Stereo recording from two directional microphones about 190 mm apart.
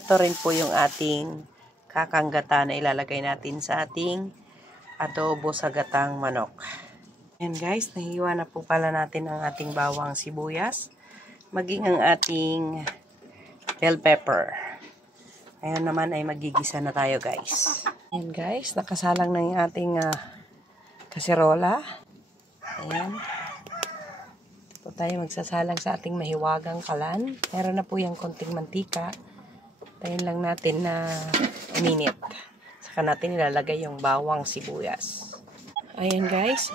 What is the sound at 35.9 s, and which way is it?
Speech, 35° right (ahead or behind).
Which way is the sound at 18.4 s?
5° right (ahead or behind).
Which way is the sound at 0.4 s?
Centre (ahead or behind).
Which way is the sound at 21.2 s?
10° left (ahead or behind).